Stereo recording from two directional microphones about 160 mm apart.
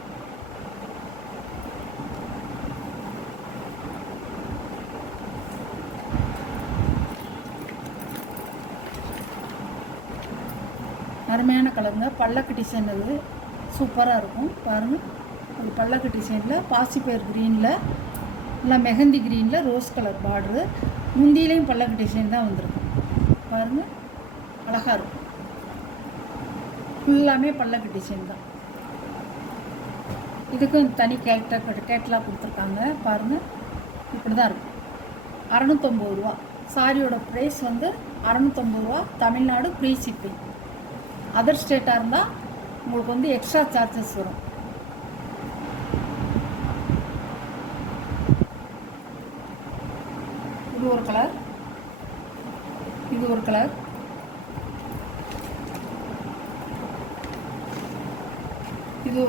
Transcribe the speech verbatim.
அருமையான கலருங்க. பல்லக்கு டிசைன் அது சூப்பராக இருக்கும் பாருங்கள். அது பல்லக்கு டிசைனில் பாசிப்பயிர் க்ரீனில் நல்லா மெஹந்தி க்ரீனில் ரோஸ் கலர் பார்டரு. முந்தியிலையும் பல்லக்கு டிசைன் தான் வந்திருக்கும் பாருங்கள். அழகாக இருக்கும். ஃபுல்லாமே பல்லக்கு டிசைன் தான். இதுக்கும் தனி கேட்லாக் கேட்லாக் கொடுத்துருக்காங்க பாருங்கள். இப்படி தான் இருக்கும். அறநூற்றம்பது ரூபா சாரியோட ப்ரைஸ் வந்து அறநூற்றம்பது ரூபா. Tamil Nadu free shipping. அதர் ஸ்டேட்டாக இருந்தால் உங்களுக்கு வந்து எக்ஸ்ட்ரா சார்ஜஸ் வரும். இது ஒரு கலர், இது ஒரு கலர். இது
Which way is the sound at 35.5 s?
55° right (ahead or behind).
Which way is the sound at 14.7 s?
50° right (ahead or behind).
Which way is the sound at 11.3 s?
50° right (ahead or behind).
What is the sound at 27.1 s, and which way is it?
Speech, 50° right (ahead or behind).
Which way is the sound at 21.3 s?
55° right (ahead or behind).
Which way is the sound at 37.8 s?
55° right (ahead or behind).